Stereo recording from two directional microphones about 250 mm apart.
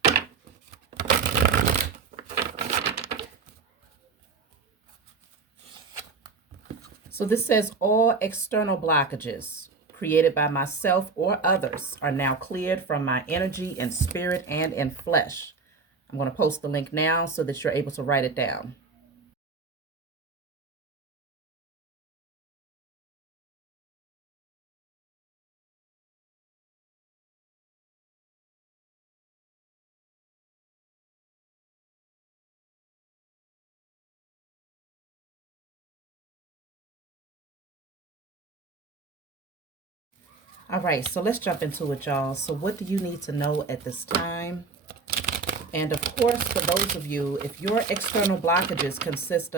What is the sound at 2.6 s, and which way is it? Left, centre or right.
Typewriter, right.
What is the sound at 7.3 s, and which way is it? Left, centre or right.
Speech, centre.